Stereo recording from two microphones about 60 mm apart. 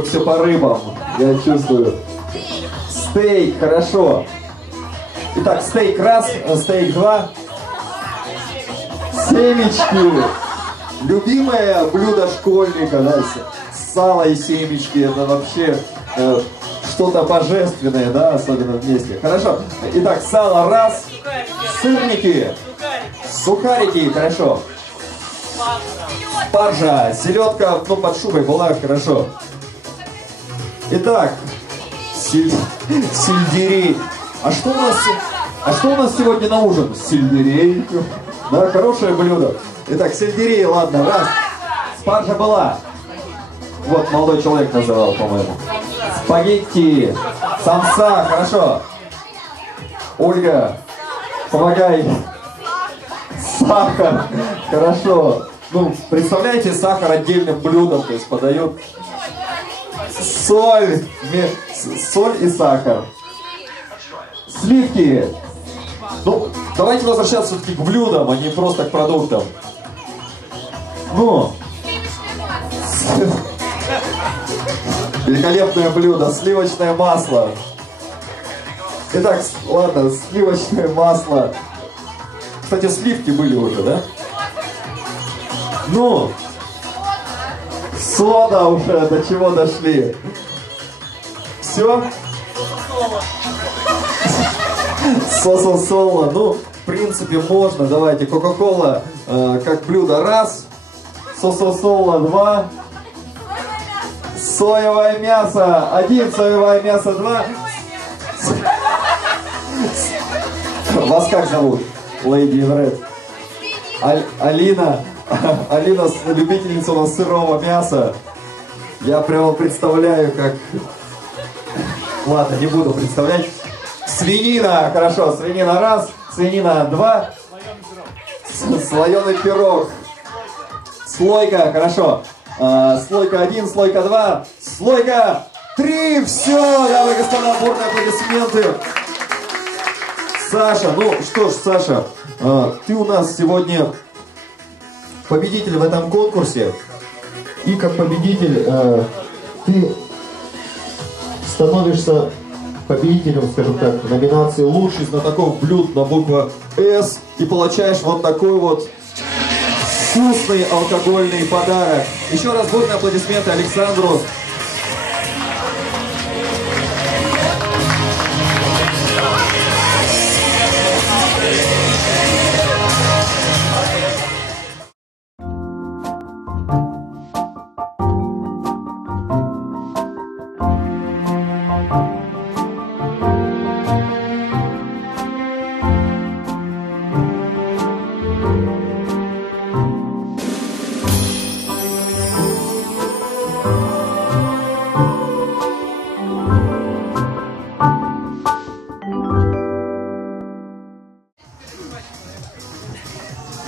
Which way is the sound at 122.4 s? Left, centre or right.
Right.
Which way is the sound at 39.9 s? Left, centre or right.
Right.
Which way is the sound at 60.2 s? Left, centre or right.
Right.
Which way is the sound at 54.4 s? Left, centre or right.
Centre.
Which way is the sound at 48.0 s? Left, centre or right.
Right.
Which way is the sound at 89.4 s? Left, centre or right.
Right.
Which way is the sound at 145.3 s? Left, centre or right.
Right.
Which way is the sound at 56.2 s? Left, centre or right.
Right.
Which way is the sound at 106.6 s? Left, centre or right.
Right.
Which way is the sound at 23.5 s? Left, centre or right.
Right.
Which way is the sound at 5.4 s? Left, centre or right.
Right.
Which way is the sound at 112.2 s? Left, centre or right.
Right.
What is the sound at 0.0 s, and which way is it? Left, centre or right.
Speech, right.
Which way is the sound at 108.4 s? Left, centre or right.
Right.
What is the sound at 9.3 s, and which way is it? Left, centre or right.
Speech, right.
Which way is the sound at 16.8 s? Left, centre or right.
Right.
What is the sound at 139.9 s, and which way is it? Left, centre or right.
Music, left.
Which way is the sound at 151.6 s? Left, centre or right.
Right.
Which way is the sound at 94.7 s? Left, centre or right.
Right.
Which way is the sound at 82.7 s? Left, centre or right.
Right.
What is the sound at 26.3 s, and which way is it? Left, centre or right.
Speech, right.